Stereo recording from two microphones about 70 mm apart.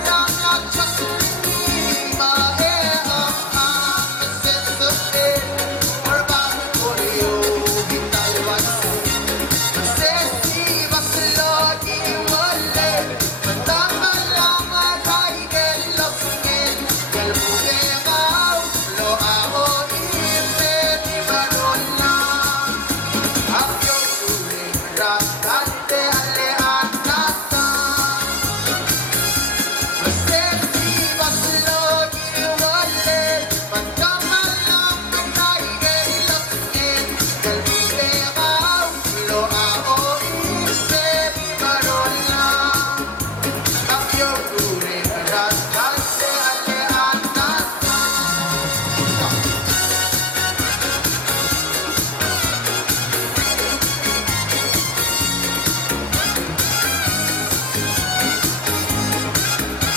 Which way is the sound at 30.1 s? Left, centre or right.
Left.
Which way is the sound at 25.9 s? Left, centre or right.
Left.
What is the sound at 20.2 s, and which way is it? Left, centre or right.
Music, left.